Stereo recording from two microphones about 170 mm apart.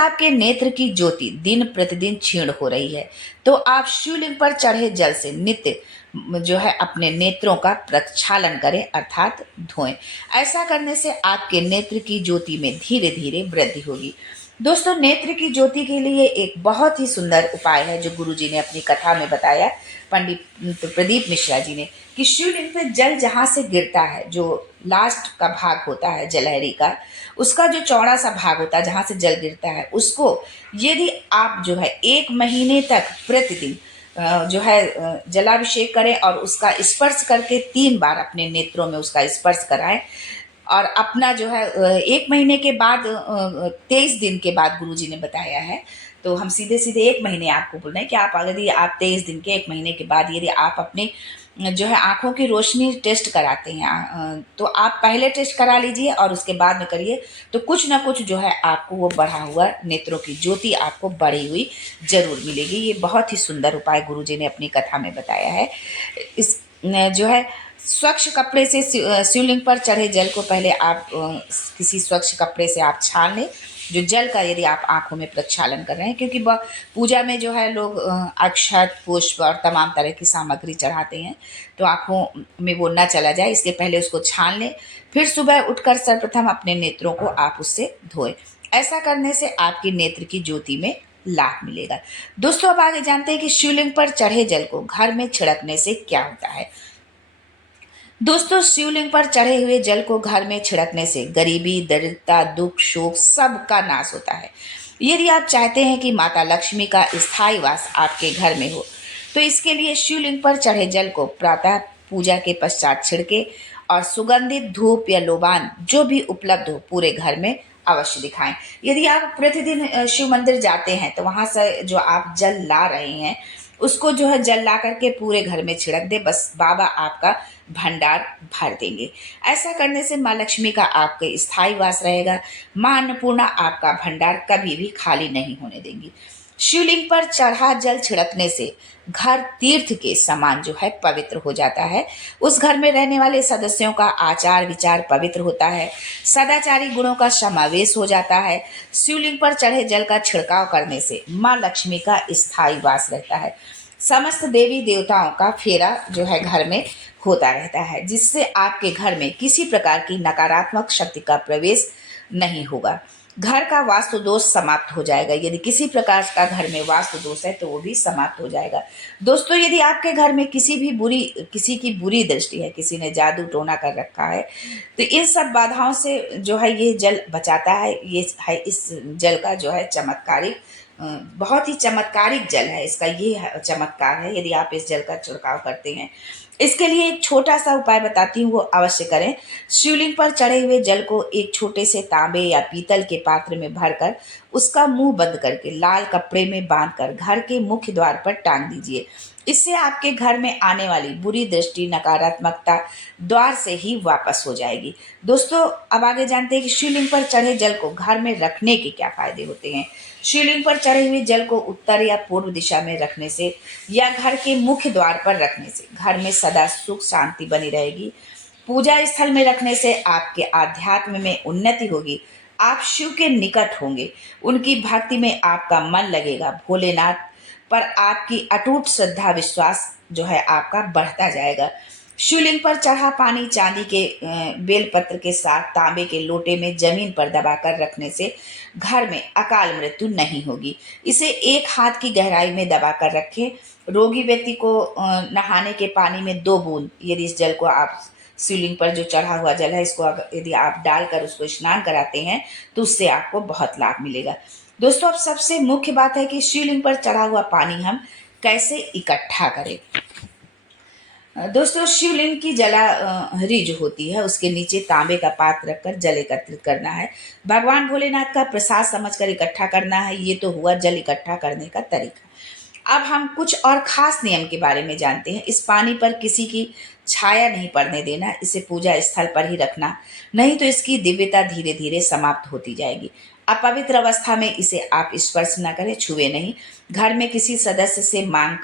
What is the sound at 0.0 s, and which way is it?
A woman's voice, 25° left (ahead or behind).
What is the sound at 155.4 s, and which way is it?
A woman's voice, 30° left (ahead or behind).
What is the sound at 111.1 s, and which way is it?
Speech, 30° left (ahead or behind).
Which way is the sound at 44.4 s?
30° left (ahead or behind).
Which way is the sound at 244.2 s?
40° left (ahead or behind).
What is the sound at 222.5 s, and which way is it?
A woman's voice, 40° left (ahead or behind).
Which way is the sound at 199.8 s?
35° left (ahead or behind).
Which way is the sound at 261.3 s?
35° left (ahead or behind).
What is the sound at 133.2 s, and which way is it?
A woman's voice, 40° left (ahead or behind).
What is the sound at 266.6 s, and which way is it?
Speech, 30° left (ahead or behind).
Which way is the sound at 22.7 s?
35° left (ahead or behind).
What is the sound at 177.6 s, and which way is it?
A woman's voice, 30° left (ahead or behind).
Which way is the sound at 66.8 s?
30° left (ahead or behind).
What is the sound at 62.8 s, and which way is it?
Speech, 35° left (ahead or behind).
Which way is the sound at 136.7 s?
35° left (ahead or behind).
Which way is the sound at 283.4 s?
30° left (ahead or behind).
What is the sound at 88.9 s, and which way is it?
A woman's voice, 30° left (ahead or behind).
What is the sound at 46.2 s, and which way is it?
Speech, 40° left (ahead or behind).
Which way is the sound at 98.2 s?
30° left (ahead or behind).